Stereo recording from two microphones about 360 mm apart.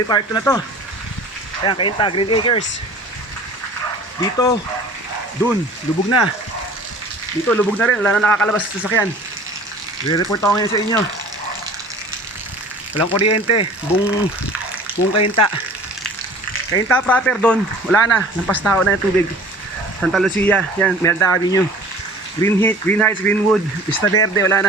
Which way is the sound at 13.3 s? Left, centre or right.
Left.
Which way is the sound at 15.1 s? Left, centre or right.
Left.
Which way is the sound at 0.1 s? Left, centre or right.
Centre.